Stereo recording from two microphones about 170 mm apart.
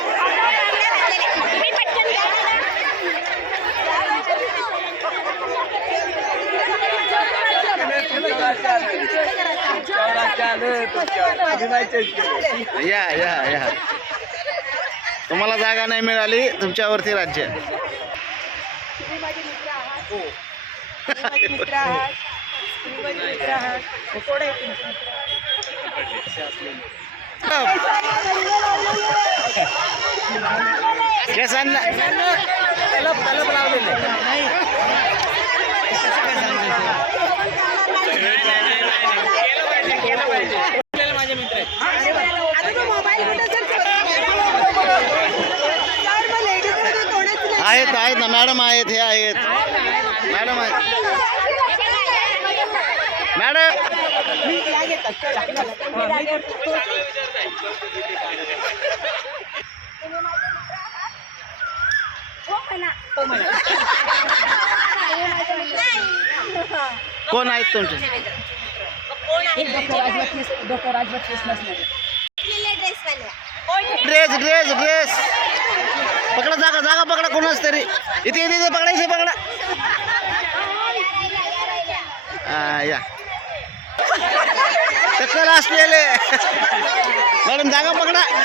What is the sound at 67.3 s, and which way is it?
A man's voice, 10° left (ahead or behind).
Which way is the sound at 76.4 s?
10° right (ahead or behind).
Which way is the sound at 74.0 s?
10° left (ahead or behind).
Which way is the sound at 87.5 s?
5° right (ahead or behind).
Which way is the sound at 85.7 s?
15° left (ahead or behind).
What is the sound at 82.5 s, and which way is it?
A man's voice, 10° left (ahead or behind).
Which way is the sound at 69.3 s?
30° left (ahead or behind).